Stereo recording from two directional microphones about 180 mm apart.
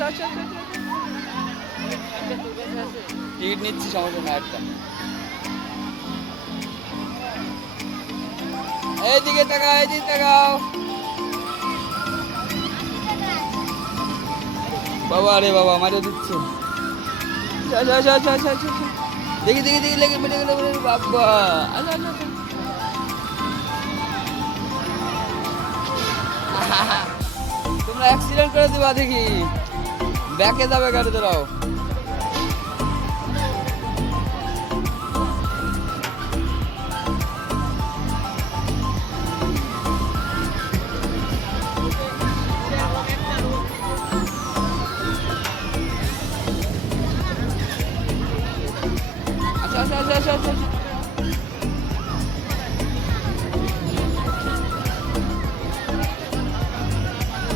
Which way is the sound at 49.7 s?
15° right (ahead or behind).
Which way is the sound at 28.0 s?
15° right (ahead or behind).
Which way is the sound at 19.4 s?
25° right (ahead or behind).